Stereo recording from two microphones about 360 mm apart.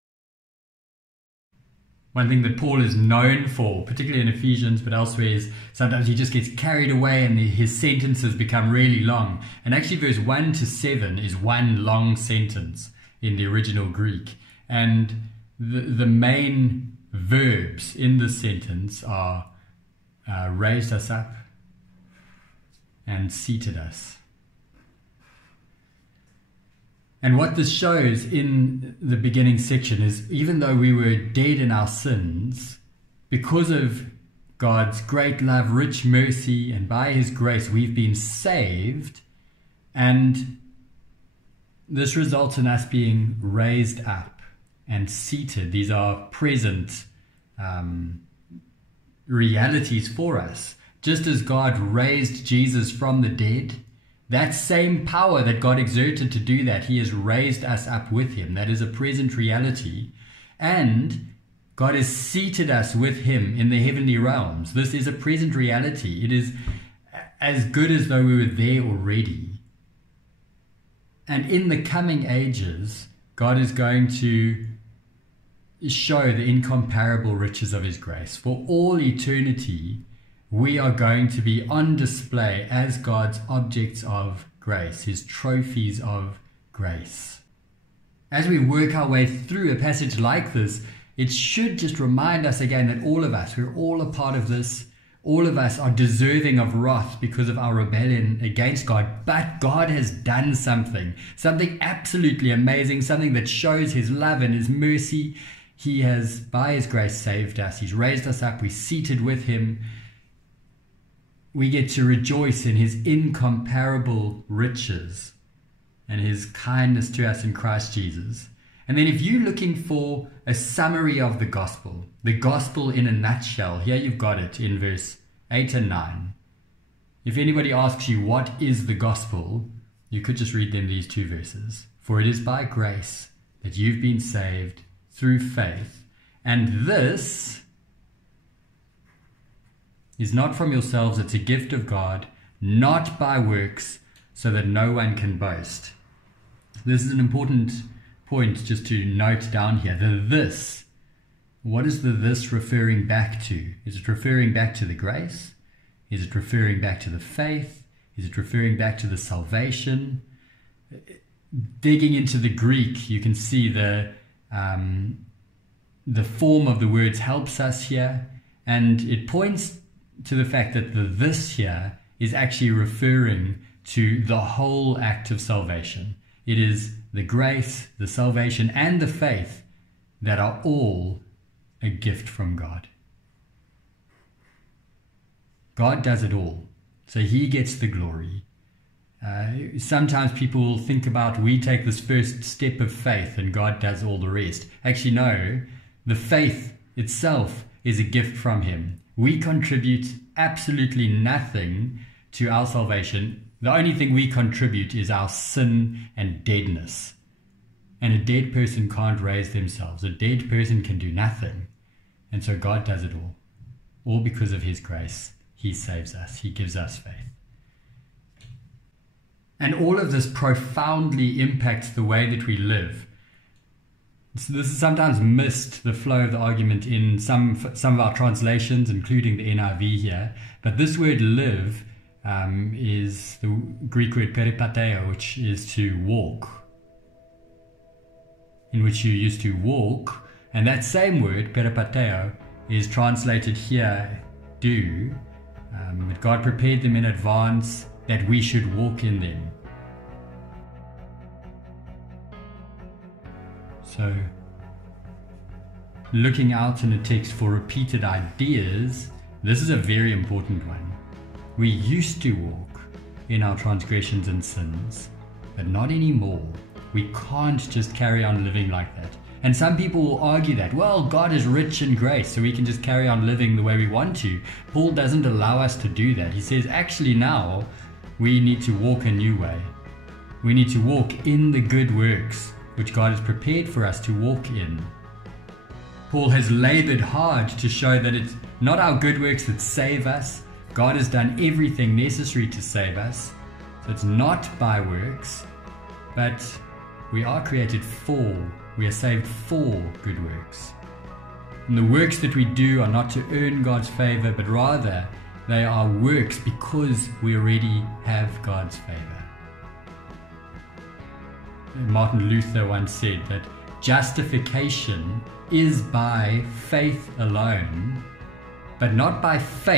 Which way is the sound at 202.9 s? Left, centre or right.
Centre.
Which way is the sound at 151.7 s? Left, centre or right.
Centre.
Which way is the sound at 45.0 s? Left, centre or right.
Centre.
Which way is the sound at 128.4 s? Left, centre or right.
Centre.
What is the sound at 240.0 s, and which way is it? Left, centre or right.
Speech, centre.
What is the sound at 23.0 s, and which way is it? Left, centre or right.
Speech, centre.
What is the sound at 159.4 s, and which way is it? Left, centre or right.
Speech, centre.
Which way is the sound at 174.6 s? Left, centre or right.
Right.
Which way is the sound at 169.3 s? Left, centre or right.
Right.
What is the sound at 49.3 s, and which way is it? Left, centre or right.
Speech, centre.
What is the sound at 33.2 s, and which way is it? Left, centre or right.
Speech, centre.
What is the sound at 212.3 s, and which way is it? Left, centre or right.
Speech, centre.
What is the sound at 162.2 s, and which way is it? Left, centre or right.
Speech, centre.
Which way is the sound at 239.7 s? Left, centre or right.
Right.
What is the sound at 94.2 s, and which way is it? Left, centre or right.
Speech, centre.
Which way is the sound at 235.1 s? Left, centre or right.
Centre.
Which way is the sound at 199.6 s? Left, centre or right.
Centre.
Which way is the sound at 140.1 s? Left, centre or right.
Centre.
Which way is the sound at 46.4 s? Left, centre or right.
Centre.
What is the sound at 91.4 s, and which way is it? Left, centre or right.
Speech, centre.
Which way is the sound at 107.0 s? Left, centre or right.
Centre.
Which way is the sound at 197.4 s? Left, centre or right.
Centre.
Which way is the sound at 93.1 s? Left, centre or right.
Right.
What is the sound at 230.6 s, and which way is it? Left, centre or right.
Speech, centre.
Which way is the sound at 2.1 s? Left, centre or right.
Centre.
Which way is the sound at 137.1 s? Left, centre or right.
Centre.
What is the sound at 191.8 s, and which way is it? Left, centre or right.
Speech, centre.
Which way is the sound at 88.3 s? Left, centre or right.
Centre.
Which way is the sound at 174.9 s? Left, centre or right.
Centre.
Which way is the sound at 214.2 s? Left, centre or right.
Centre.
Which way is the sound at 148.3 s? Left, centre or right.
Centre.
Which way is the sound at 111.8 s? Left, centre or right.
Centre.